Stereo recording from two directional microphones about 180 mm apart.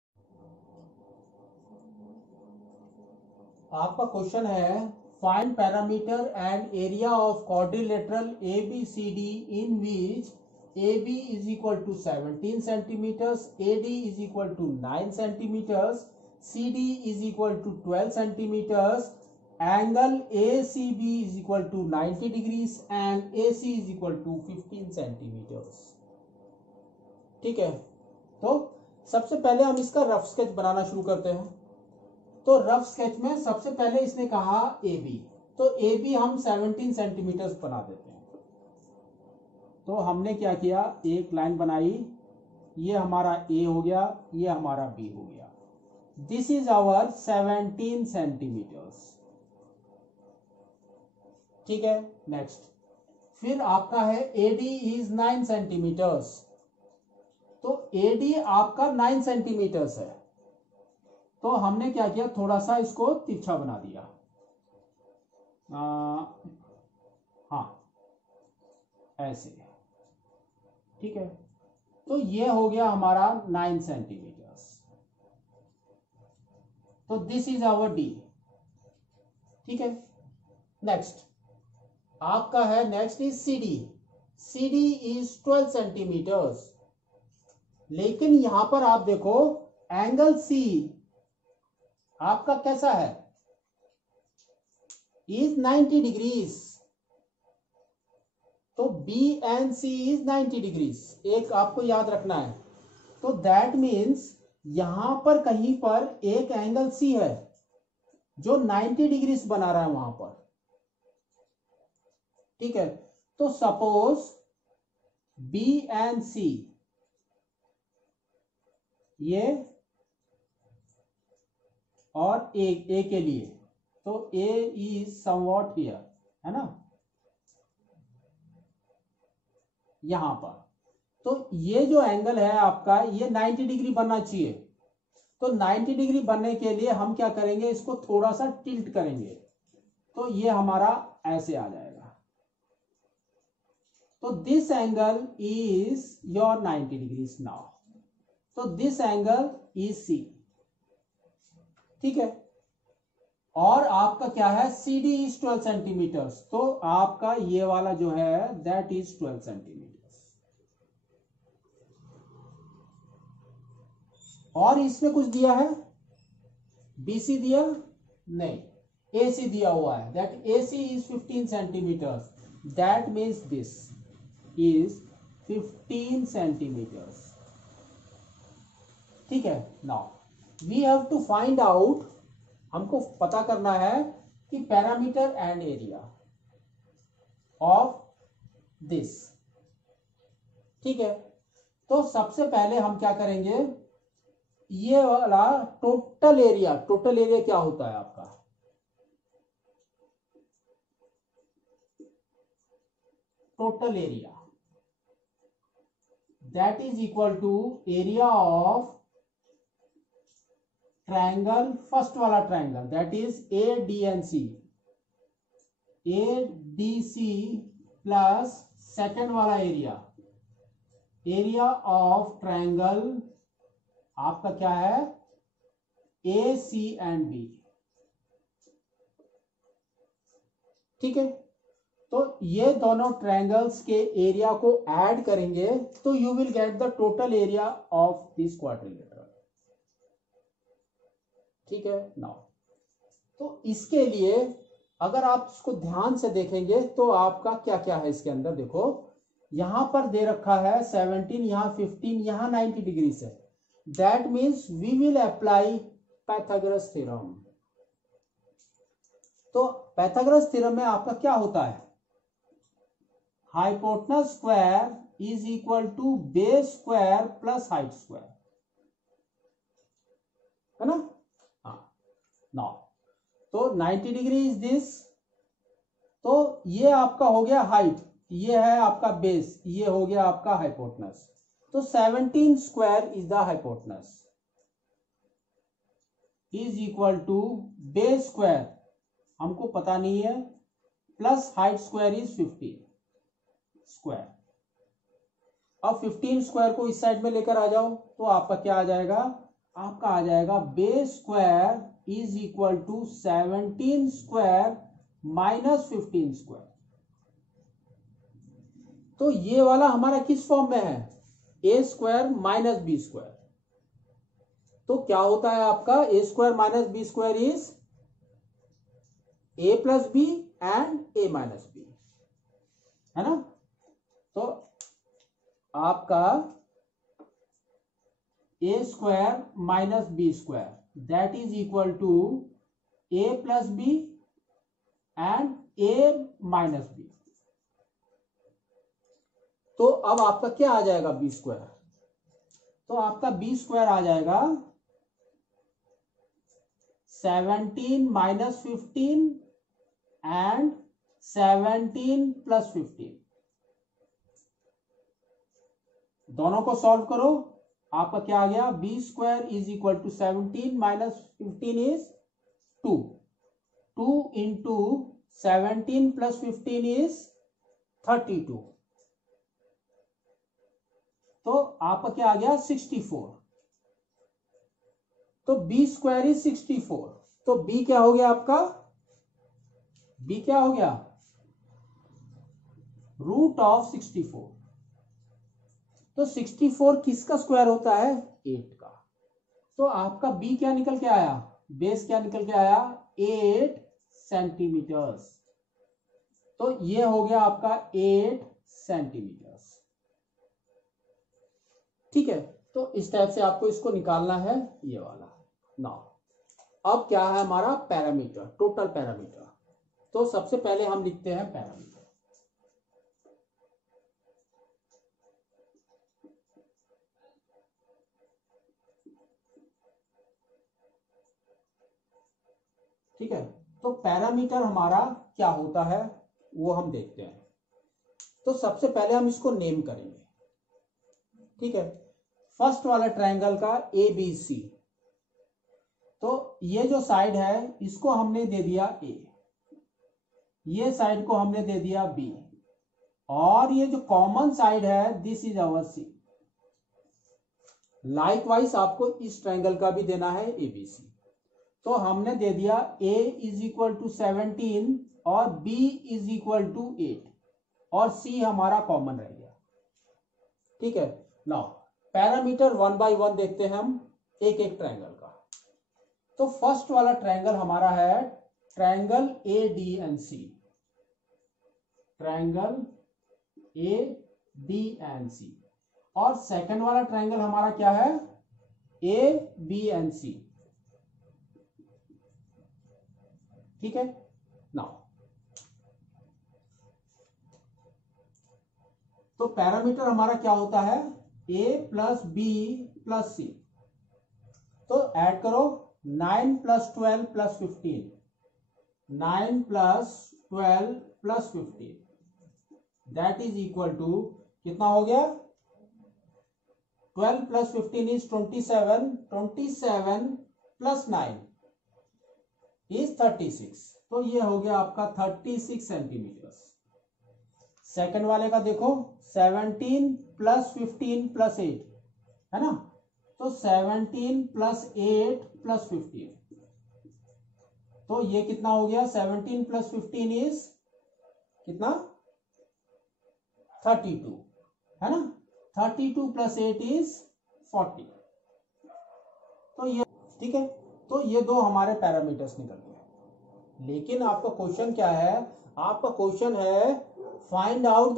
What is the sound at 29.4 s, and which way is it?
Speech, 25° left (ahead or behind).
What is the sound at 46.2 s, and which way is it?
Speech, 5° left (ahead or behind).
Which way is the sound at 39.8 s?
Centre (ahead or behind).